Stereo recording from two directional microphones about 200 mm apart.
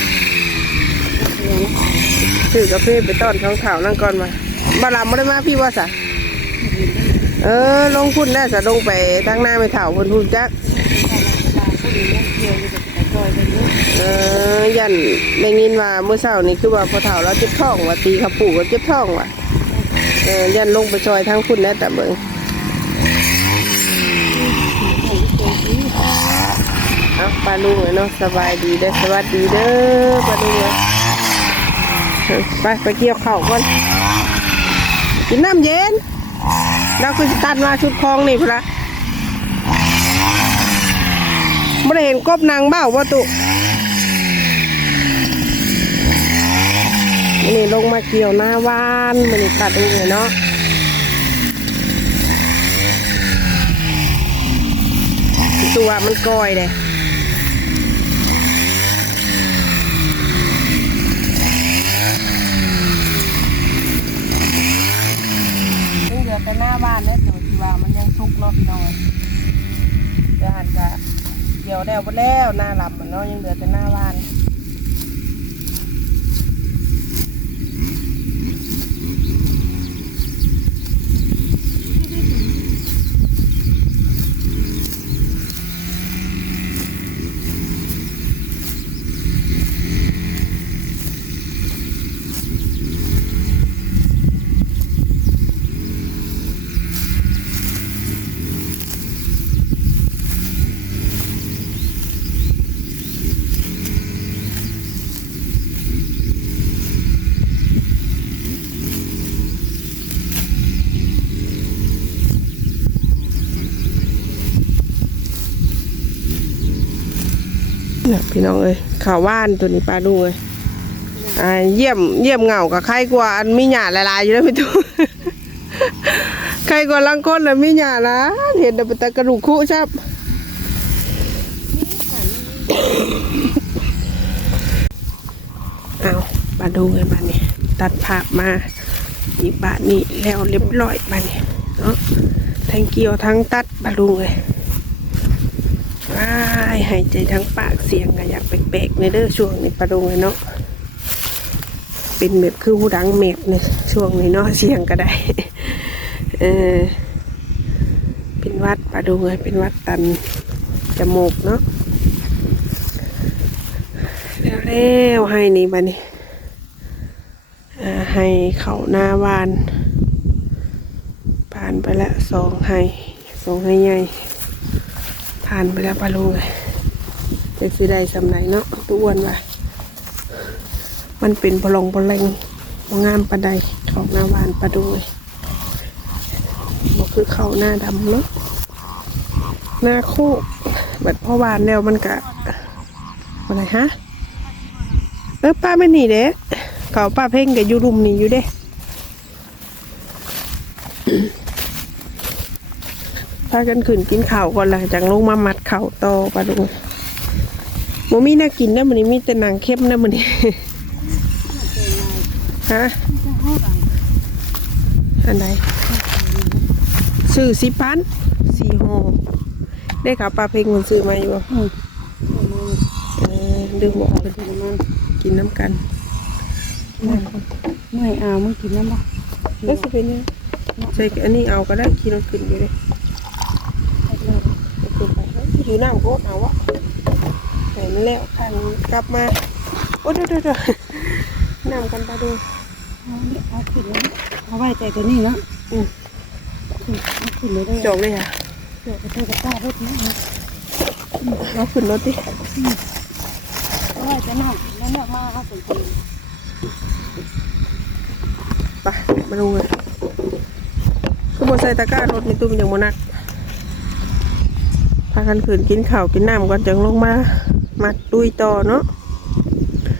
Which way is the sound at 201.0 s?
25° left (ahead or behind).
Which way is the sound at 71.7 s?
20° right (ahead or behind).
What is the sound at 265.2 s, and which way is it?
Speech, 15° right (ahead or behind).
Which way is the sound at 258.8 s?
15° right (ahead or behind).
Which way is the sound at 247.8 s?
5° right (ahead or behind).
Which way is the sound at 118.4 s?
Centre (ahead or behind).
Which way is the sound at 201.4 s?
5° left (ahead or behind).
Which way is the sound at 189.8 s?
20° right (ahead or behind).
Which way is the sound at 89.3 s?
55° right (ahead or behind).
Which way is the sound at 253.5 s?
15° right (ahead or behind).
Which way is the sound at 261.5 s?
15° right (ahead or behind).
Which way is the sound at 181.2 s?
15° right (ahead or behind).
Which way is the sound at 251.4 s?
15° right (ahead or behind).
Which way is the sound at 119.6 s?
25° left (ahead or behind).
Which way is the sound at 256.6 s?
65° right (ahead or behind).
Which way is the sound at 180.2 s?
20° right (ahead or behind).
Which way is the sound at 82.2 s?
55° right (ahead or behind).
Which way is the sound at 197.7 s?
15° left (ahead or behind).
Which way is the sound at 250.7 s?
5° right (ahead or behind).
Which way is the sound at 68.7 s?
55° right (ahead or behind).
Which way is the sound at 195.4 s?
5° right (ahead or behind).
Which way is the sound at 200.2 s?
Centre (ahead or behind).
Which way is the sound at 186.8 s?
30° right (ahead or behind).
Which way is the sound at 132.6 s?
30° right (ahead or behind).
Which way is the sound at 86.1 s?
55° right (ahead or behind).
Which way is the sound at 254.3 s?
35° left (ahead or behind).